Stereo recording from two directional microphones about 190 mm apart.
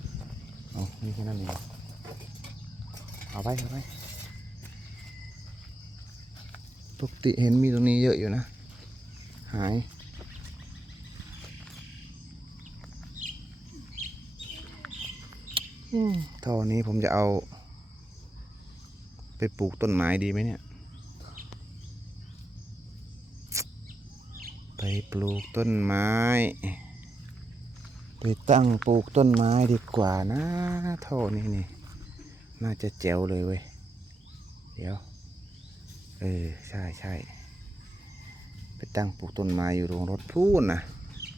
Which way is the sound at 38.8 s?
20° right (ahead or behind).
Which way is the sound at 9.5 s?
20° right (ahead or behind).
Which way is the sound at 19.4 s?
15° right (ahead or behind).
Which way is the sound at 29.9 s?
20° right (ahead or behind).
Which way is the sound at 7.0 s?
25° right (ahead or behind).